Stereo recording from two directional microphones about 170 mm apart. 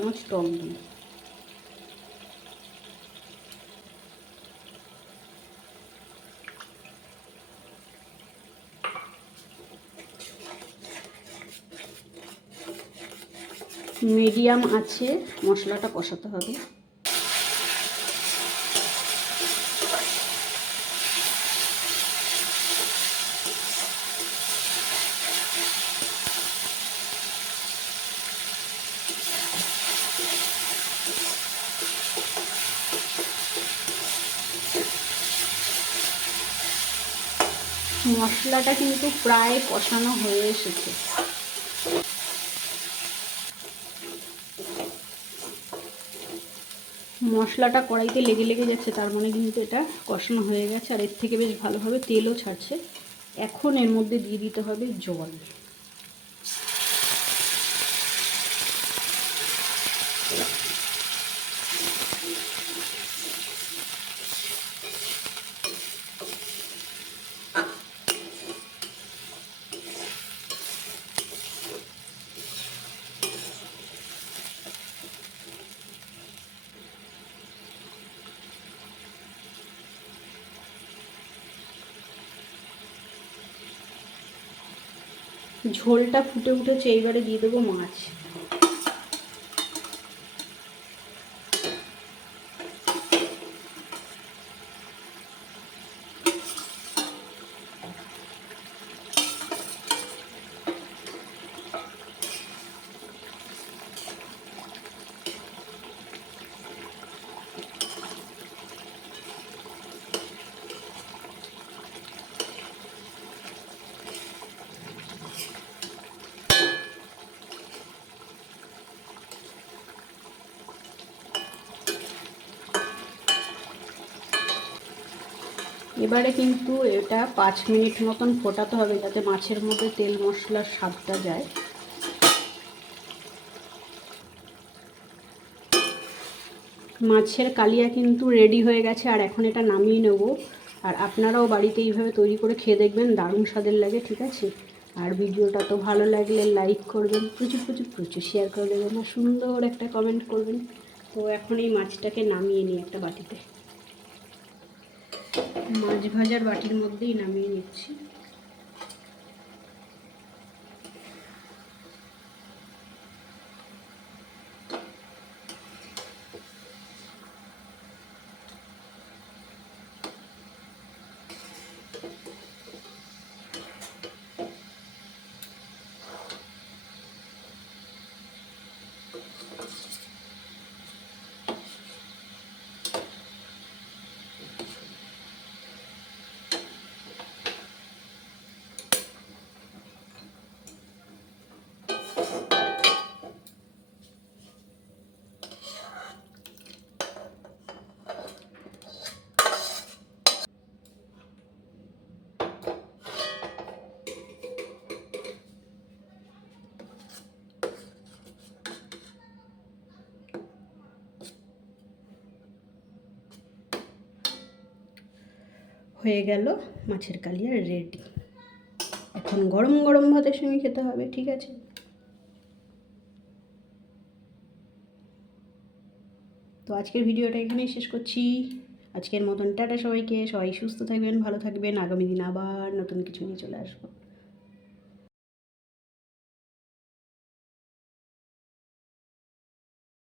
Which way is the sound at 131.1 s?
15° left (ahead or behind).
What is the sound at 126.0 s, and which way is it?
Speech, 25° left (ahead or behind).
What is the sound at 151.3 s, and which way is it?
Speech, 45° left (ahead or behind).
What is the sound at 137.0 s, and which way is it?
Speech, 25° left (ahead or behind).